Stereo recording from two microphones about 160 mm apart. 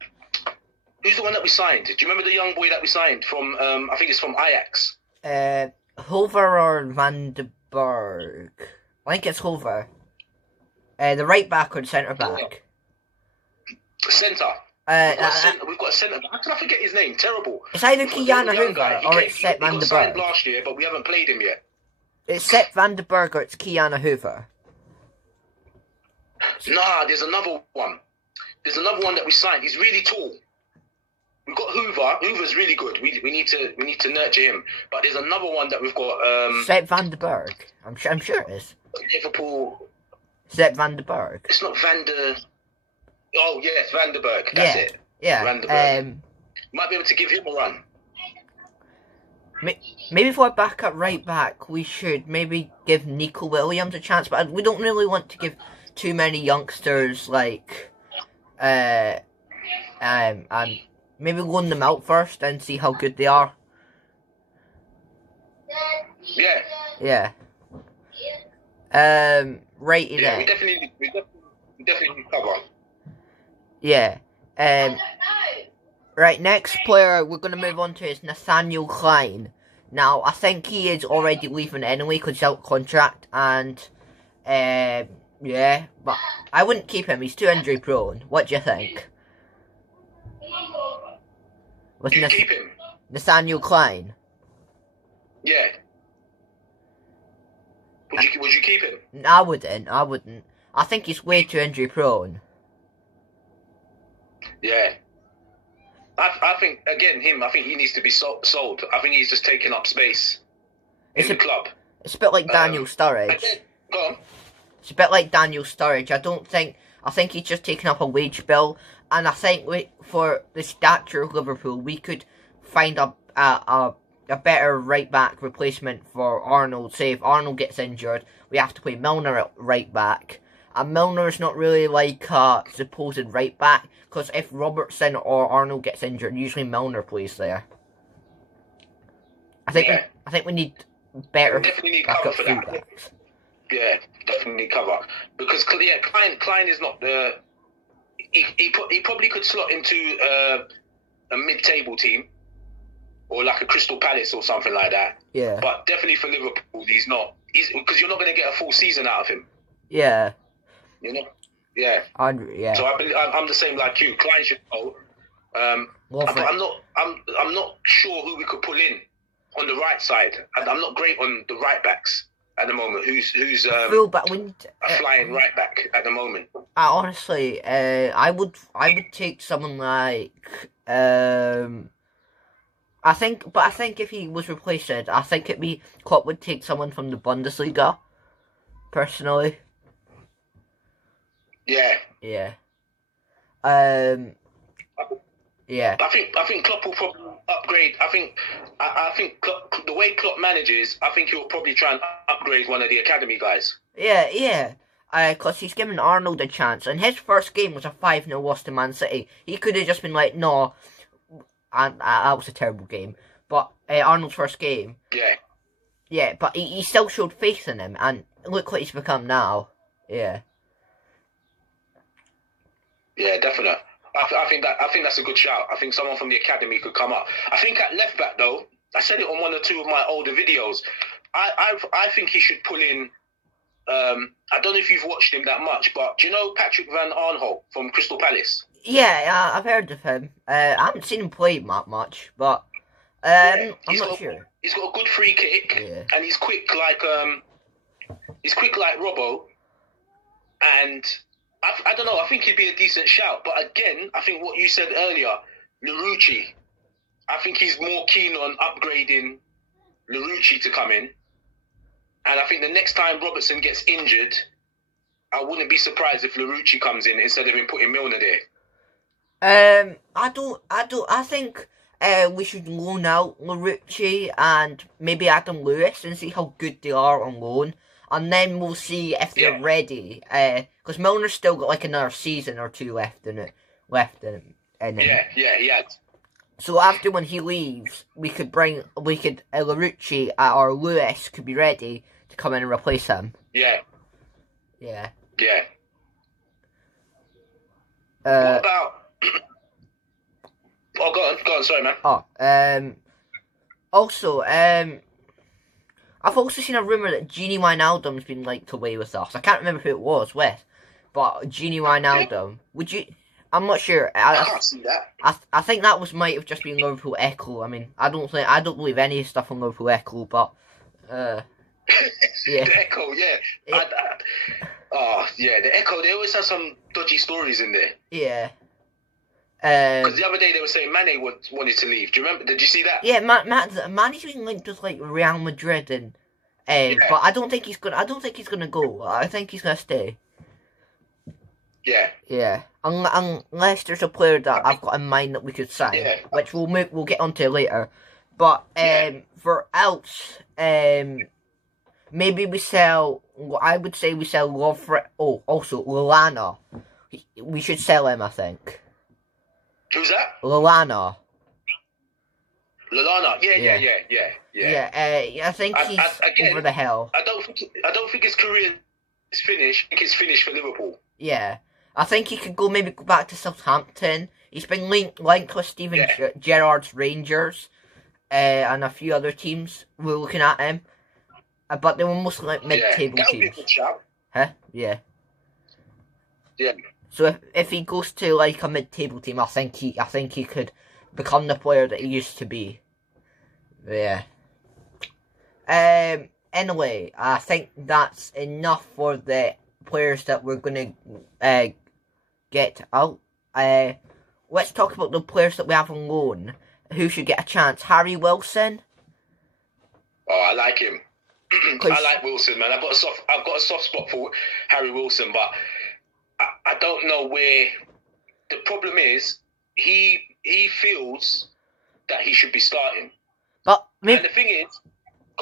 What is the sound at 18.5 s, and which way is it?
A man's voice, 20° right (ahead or behind).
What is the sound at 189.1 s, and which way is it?
Speech, 10° right (ahead or behind).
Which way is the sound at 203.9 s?
5° right (ahead or behind).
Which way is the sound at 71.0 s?
20° right (ahead or behind).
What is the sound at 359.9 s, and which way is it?
A man's voice, 20° right (ahead or behind).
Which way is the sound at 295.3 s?
20° right (ahead or behind).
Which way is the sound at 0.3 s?
20° right (ahead or behind).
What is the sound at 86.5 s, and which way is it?
Speech, 5° right (ahead or behind).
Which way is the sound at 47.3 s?
20° right (ahead or behind).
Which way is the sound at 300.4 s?
20° right (ahead or behind).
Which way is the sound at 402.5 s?
15° right (ahead or behind).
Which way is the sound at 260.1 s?
20° right (ahead or behind).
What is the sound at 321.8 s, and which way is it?
Speech, 20° right (ahead or behind).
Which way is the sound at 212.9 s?
5° right (ahead or behind).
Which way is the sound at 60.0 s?
10° right (ahead or behind).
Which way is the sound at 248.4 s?
20° right (ahead or behind).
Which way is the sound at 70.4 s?
20° right (ahead or behind).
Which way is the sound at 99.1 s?
10° right (ahead or behind).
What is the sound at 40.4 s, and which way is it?
Speech, 10° right (ahead or behind).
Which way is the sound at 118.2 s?
10° right (ahead or behind).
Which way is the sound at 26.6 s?
20° right (ahead or behind).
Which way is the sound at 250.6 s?
20° right (ahead or behind).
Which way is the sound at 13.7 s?
20° right (ahead or behind).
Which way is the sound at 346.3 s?
Centre (ahead or behind).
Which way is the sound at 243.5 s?
20° right (ahead or behind).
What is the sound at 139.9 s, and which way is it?
Speech, 20° right (ahead or behind).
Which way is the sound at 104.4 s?
20° right (ahead or behind).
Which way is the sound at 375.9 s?
20° right (ahead or behind).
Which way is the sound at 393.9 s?
Centre (ahead or behind).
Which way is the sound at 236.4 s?
20° right (ahead or behind).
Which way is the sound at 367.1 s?
20° right (ahead or behind).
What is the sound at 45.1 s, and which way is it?
Speech, 10° right (ahead or behind).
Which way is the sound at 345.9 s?
20° right (ahead or behind).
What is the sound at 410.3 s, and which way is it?
Speech, 20° right (ahead or behind).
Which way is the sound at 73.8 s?
10° right (ahead or behind).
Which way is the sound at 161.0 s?
20° right (ahead or behind).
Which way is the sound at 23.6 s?
15° right (ahead or behind).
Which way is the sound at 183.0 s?
10° right (ahead or behind).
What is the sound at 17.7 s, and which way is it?
Speech, 10° right (ahead or behind).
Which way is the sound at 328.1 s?
Centre (ahead or behind).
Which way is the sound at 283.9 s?
5° right (ahead or behind).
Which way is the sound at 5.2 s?
5° right (ahead or behind).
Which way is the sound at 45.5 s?
20° right (ahead or behind).